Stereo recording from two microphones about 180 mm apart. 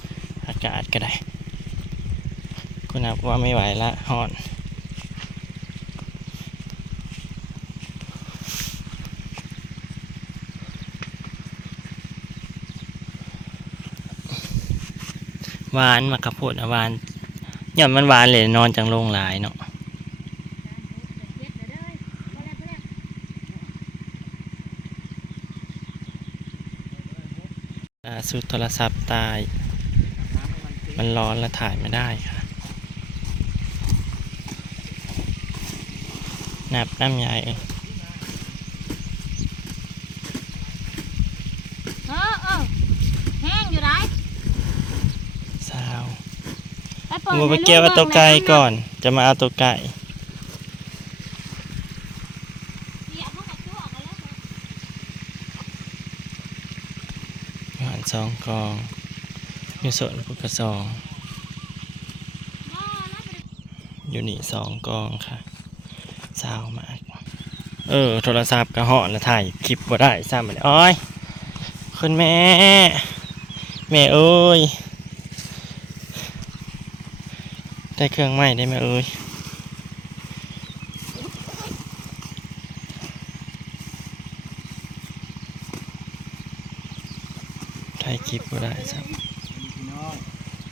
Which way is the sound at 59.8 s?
5° left (ahead or behind).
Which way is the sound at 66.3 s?
5° left (ahead or behind).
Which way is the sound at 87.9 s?
10° left (ahead or behind).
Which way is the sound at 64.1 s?
5° left (ahead or behind).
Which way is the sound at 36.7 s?
10° left (ahead or behind).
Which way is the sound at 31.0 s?
15° left (ahead or behind).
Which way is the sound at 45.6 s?
5° left (ahead or behind).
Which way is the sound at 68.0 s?
Centre (ahead or behind).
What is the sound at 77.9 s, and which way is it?
Speech, 20° left (ahead or behind).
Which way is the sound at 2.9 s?
20° left (ahead or behind).